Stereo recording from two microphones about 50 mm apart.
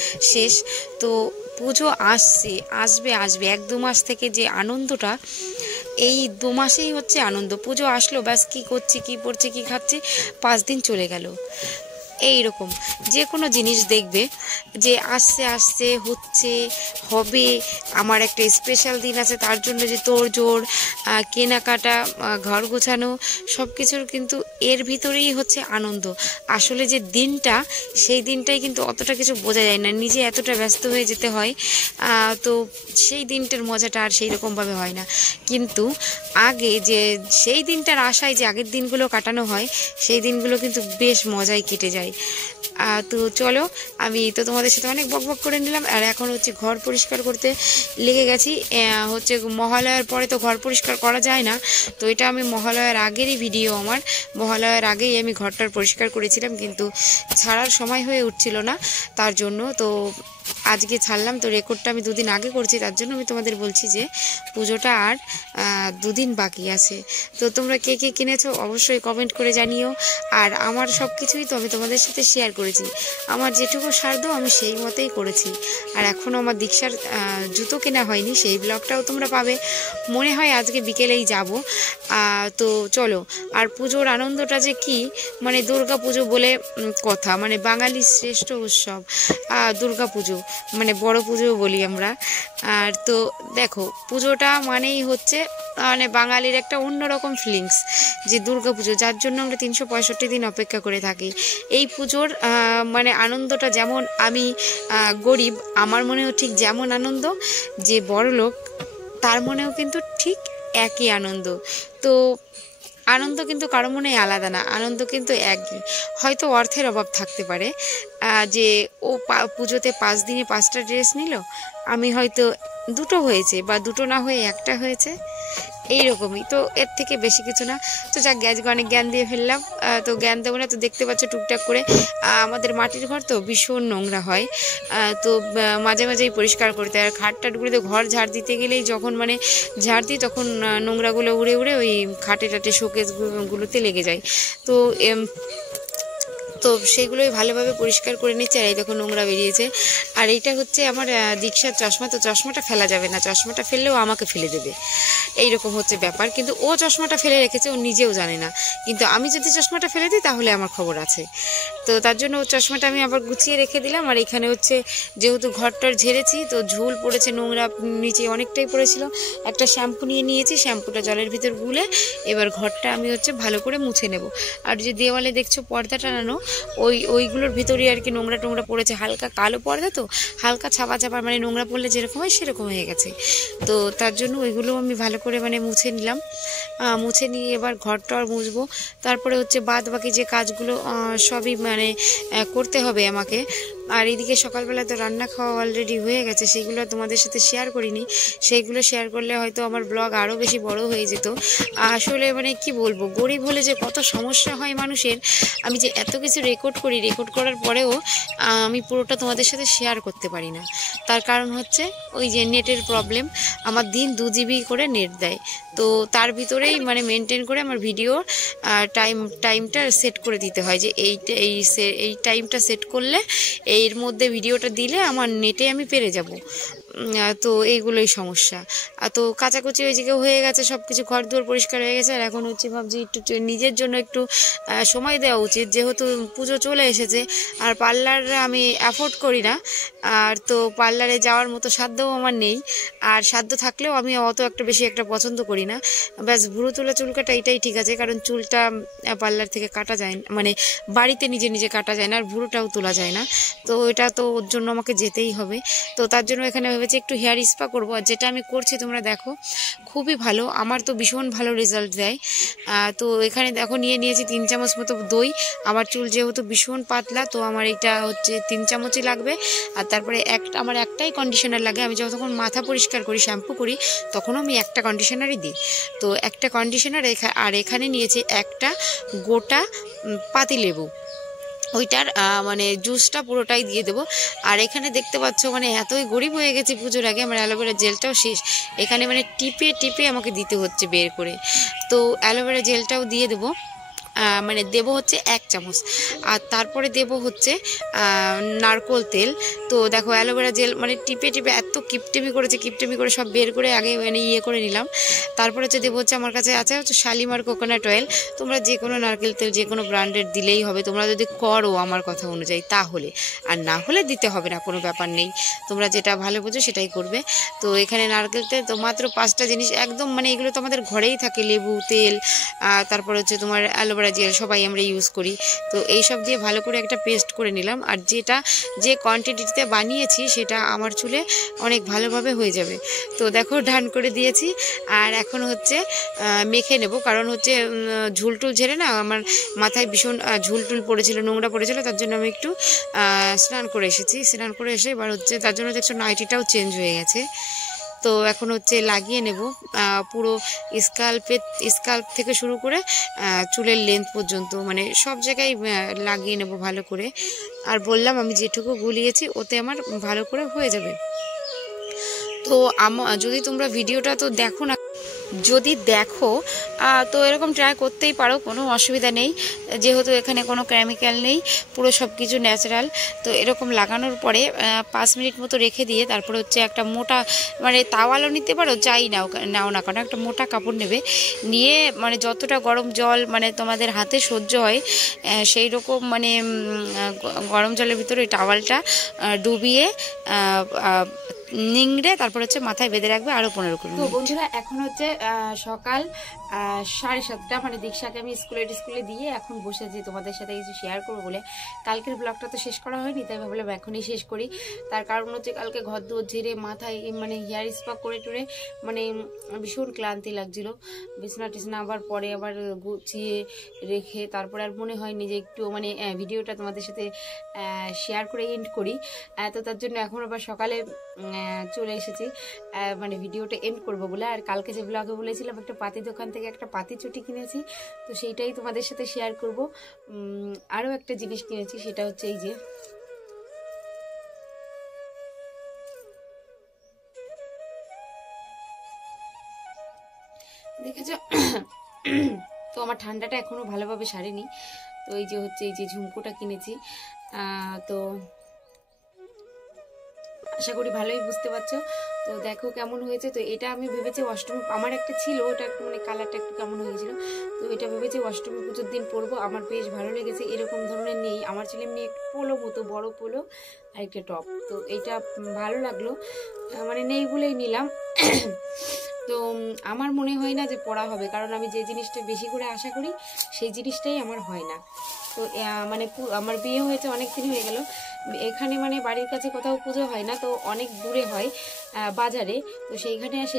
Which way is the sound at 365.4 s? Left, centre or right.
Left.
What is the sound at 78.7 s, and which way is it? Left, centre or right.
Speech, left.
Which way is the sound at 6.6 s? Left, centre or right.
Left.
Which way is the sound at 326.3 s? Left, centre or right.
Centre.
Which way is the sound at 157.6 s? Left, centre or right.
Centre.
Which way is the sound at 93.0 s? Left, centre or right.
Left.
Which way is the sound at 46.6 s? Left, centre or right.
Left.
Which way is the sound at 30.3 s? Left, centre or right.
Centre.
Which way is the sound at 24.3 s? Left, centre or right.
Left.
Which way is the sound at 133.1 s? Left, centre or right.
Left.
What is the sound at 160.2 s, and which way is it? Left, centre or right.
Speech, left.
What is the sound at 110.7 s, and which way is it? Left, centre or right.
Speech, left.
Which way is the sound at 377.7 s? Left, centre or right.
Centre.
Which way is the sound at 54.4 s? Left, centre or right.
Left.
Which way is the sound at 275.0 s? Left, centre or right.
Left.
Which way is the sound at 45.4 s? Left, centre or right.
Left.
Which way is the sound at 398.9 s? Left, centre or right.
Centre.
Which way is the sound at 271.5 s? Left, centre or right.
Centre.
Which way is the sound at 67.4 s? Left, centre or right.
Left.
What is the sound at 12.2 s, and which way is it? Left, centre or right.
Speech, left.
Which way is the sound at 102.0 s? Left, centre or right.
Left.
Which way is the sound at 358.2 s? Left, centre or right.
Left.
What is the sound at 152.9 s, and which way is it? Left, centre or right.
Speech, left.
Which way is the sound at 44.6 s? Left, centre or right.
Left.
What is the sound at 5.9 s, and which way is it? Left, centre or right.
Music, left.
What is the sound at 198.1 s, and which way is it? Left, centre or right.
Speech, left.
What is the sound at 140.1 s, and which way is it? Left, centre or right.
Speech, centre.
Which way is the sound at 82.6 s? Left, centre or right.
Left.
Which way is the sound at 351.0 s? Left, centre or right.
Left.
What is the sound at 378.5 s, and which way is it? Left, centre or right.
A woman's voice, centre.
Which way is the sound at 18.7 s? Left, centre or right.
Left.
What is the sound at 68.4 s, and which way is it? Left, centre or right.
Speech, left.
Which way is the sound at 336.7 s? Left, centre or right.
Centre.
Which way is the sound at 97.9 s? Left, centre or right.
Left.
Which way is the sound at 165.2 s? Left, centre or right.
Centre.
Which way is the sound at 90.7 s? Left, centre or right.
Left.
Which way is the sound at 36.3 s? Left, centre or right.
Left.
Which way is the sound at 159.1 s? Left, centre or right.
Left.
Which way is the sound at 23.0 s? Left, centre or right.
Left.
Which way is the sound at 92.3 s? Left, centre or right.
Left.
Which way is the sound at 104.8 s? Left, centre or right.
Left.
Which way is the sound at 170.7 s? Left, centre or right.
Left.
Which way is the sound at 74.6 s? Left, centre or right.
Left.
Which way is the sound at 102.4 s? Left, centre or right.
Left.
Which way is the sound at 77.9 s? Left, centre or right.
Left.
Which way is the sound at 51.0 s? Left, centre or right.
Left.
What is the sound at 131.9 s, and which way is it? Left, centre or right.
Speech, left.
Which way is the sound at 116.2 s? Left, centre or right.
Left.